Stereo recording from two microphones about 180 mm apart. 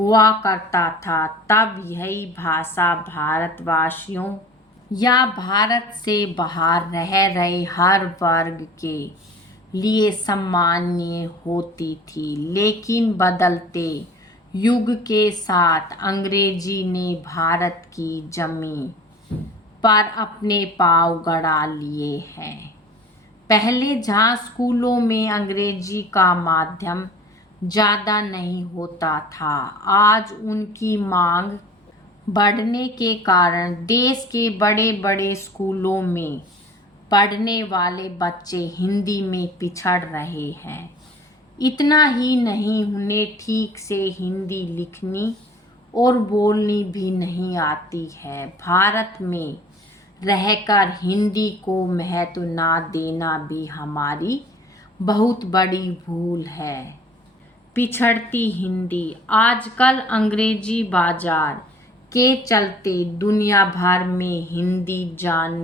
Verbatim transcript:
हुआ करता था, तब यही भाषा भारतवासियों या भारत से बाहर रह रहे हर वर्ग के लिए सम्माननीय होती थी। लेकिन बदलते युग के साथ अंग्रेजी ने भारत की जमीन पर अपने पाँव गड़ा लिए हैं। पहले जहाँ स्कूलों में अंग्रेजी का माध्यम ज़्यादा नहीं होता था, आज उनकी मांग बढ़ने के कारण देश के बड़े बड़े स्कूलों में पढ़ने वाले बच्चे हिंदी में पिछड़ रहे हैं। इतना ही नहीं, उन्हें ठीक से हिंदी लिखनी और बोलनी भी नहीं आती है। भारत में रहकर हिंदी को महत्व ना देना भी हमारी बहुत बड़ी भूल है। पिछड़ती हिंदी। आजकल अंग्रेजी बाजार के चलते दुनिया भर में हिंदी जान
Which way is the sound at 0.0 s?
20° left (ahead or behind).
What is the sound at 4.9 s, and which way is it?
Speech, 20° left (ahead or behind).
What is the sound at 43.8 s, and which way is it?
A woman's voice, 15° left (ahead or behind).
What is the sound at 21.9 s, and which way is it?
A woman's voice, 20° left (ahead or behind).